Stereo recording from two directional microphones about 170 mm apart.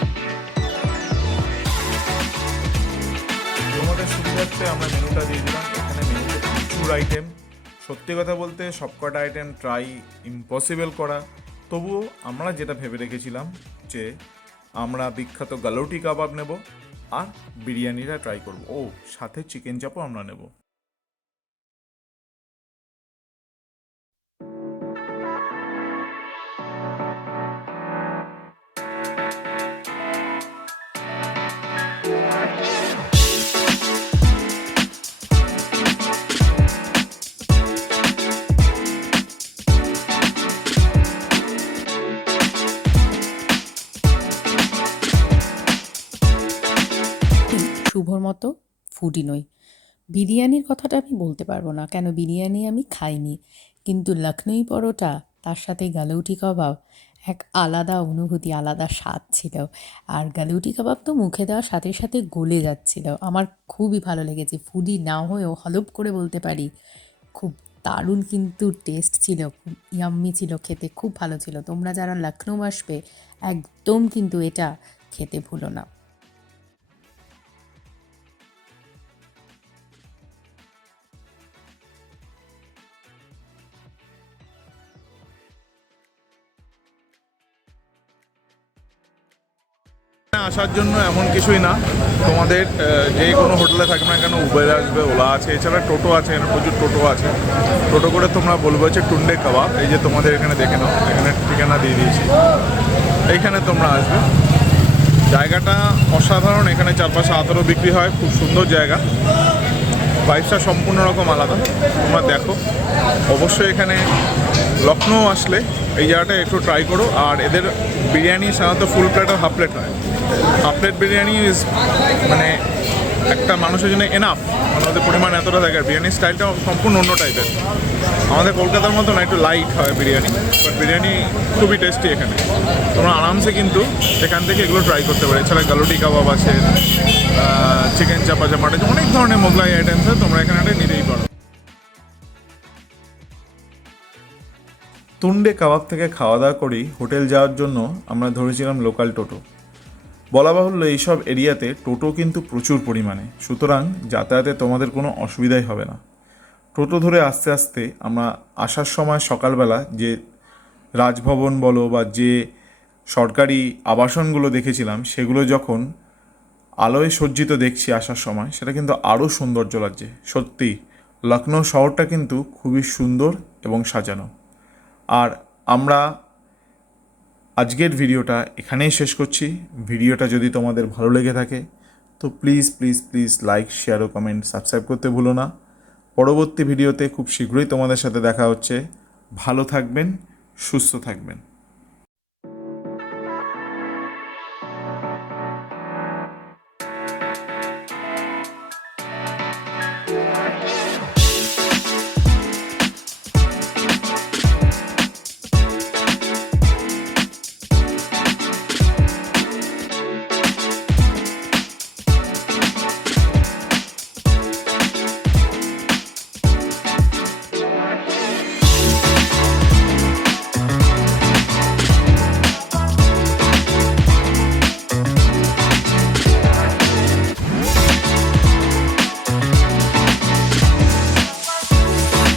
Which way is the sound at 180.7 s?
15° left (ahead or behind).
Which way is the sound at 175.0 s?
10° right (ahead or behind).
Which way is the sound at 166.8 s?
10° right (ahead or behind).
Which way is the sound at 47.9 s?
35° left (ahead or behind).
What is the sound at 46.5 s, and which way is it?
Music, centre (ahead or behind).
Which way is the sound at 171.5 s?
15° right (ahead or behind).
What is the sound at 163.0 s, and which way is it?
Speech, 15° right (ahead or behind).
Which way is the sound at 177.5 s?
5° right (ahead or behind).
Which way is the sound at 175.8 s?
10° right (ahead or behind).